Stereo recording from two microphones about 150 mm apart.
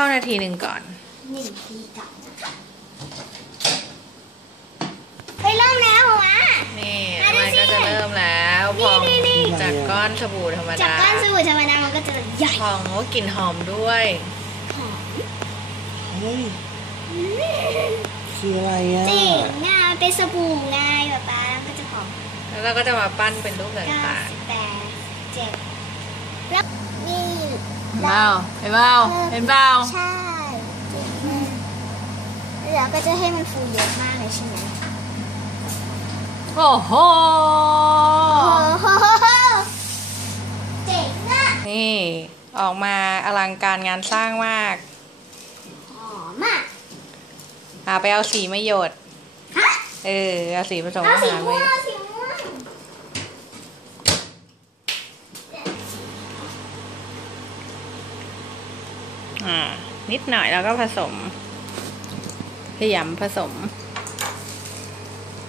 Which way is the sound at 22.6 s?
Centre (ahead or behind).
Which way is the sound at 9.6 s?
5° right (ahead or behind).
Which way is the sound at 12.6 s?
Centre (ahead or behind).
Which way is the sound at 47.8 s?
5° left (ahead or behind).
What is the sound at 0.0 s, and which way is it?
Speech, 5° left (ahead or behind).